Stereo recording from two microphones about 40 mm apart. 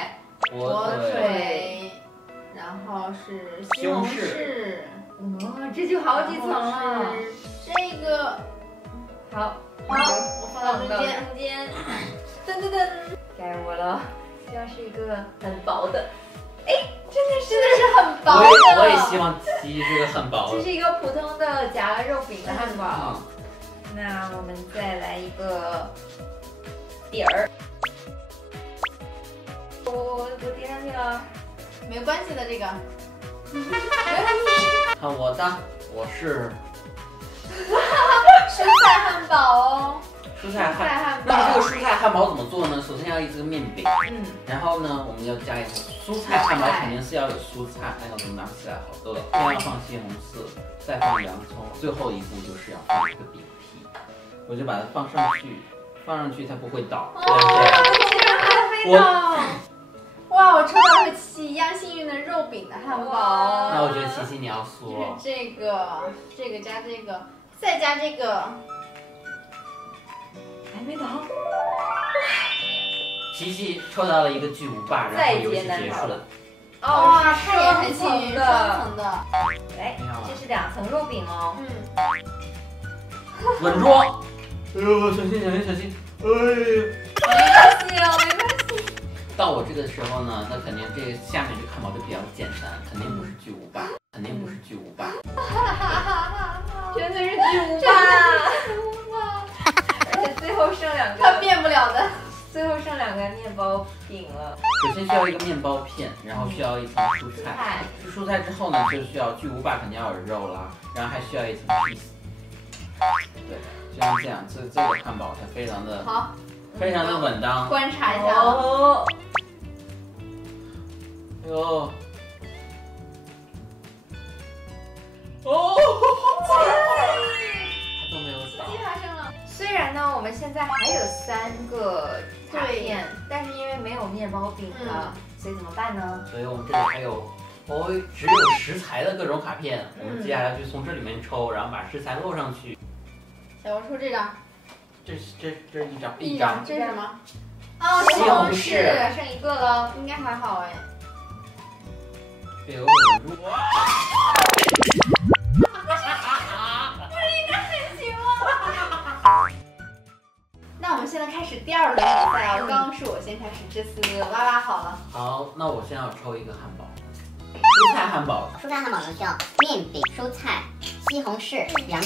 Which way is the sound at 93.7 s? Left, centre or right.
Centre.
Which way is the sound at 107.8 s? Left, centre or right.
Centre.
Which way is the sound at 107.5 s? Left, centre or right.
Centre.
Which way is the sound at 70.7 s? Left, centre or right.
Centre.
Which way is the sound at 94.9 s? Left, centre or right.
Centre.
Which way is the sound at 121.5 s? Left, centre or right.
Centre.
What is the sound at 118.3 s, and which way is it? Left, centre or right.
Music, centre.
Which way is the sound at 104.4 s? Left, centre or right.
Centre.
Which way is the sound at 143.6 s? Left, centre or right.
Centre.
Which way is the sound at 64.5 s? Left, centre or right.
Centre.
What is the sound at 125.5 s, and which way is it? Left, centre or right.
Speech, centre.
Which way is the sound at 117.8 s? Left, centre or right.
Centre.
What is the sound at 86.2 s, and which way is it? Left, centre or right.
Music, centre.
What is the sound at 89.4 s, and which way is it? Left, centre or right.
A man's voice, centre.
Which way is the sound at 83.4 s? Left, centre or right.
Centre.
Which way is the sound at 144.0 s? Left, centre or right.
Centre.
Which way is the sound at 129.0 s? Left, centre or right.
Centre.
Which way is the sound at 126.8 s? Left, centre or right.
Centre.